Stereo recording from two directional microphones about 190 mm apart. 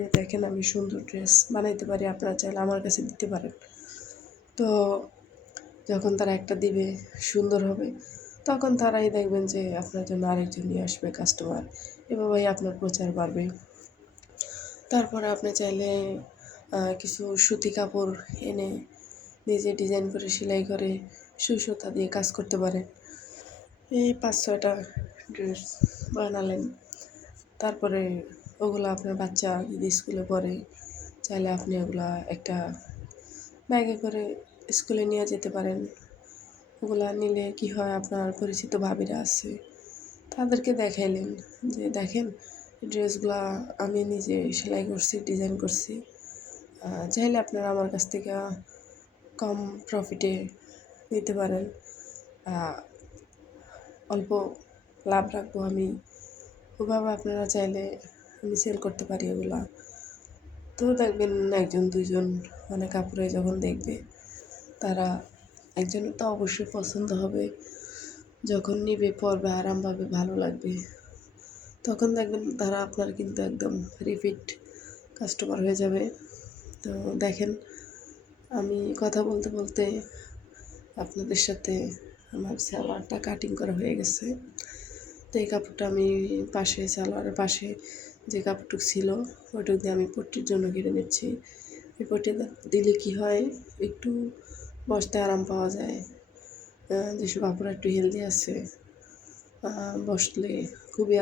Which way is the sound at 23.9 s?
25° left (ahead or behind).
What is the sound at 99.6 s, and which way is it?
Speech, 15° left (ahead or behind).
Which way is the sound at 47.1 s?
15° left (ahead or behind).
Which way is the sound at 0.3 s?
20° left (ahead or behind).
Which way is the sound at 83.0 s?
15° left (ahead or behind).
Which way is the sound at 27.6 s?
20° left (ahead or behind).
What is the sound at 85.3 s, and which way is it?
Speech, 15° left (ahead or behind).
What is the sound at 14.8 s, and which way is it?
A woman's voice, 20° left (ahead or behind).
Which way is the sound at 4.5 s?
15° left (ahead or behind).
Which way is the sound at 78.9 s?
15° left (ahead or behind).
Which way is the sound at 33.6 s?
20° left (ahead or behind).